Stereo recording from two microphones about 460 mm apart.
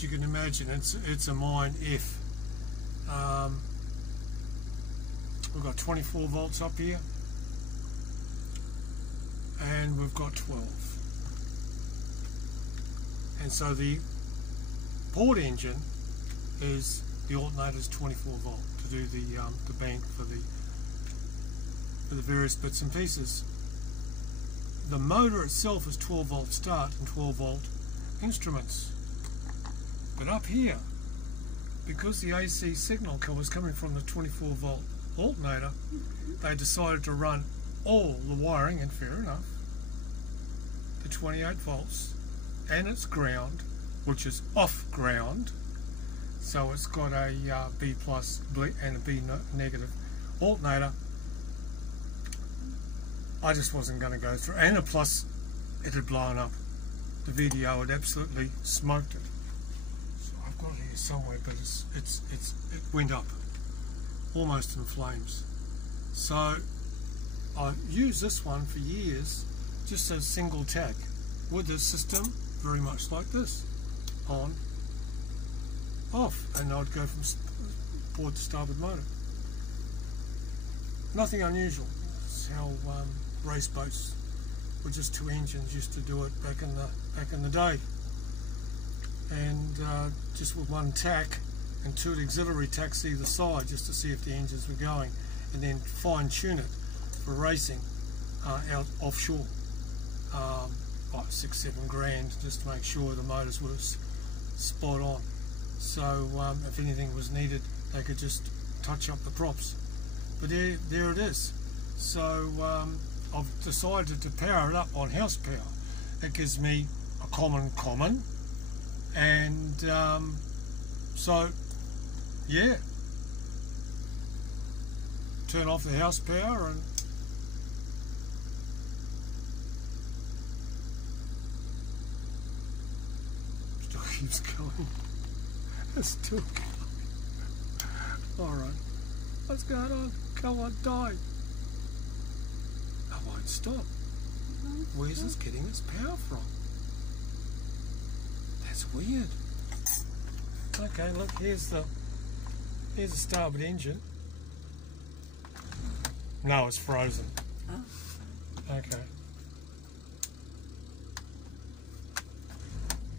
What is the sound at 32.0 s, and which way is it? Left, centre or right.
Speech, right.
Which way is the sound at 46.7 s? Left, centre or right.
Right.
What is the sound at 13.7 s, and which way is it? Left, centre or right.
Speech, right.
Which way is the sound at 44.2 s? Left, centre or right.
Right.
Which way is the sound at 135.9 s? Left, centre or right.
Right.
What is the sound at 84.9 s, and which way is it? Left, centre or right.
Speech, right.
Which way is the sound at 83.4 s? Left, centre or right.
Right.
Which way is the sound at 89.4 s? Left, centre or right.
Right.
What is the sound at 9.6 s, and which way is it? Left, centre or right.
Speech, right.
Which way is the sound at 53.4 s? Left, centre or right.
Right.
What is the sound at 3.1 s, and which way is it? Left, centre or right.
Speech, right.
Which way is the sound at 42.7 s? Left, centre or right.
Right.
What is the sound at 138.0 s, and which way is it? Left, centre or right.
Vehicle, right.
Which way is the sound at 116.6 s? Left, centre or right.
Right.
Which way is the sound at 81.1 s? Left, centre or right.
Right.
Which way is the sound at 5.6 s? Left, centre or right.
Right.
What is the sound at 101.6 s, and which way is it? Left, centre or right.
Speech, right.